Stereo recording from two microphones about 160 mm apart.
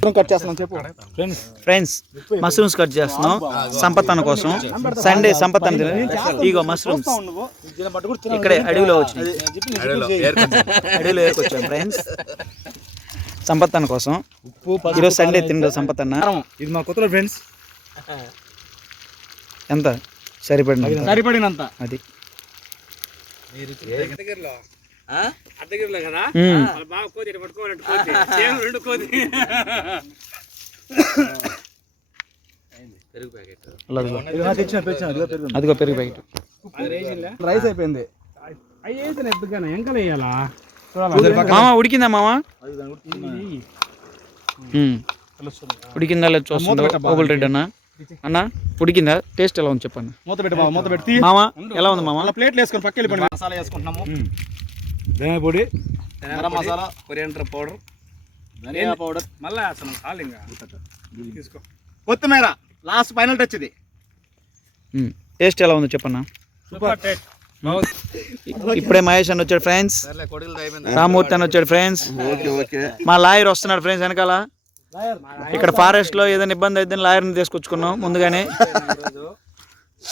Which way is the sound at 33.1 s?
90° left.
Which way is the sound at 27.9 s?
65° left (ahead or behind).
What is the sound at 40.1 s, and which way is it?
Speech, 45° right (ahead or behind).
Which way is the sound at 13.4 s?
Centre (ahead or behind).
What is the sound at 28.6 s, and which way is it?
Speech, 50° right (ahead or behind).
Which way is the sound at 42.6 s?
15° left (ahead or behind).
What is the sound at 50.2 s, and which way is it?
Speech, 55° left (ahead or behind).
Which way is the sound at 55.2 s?
60° right (ahead or behind).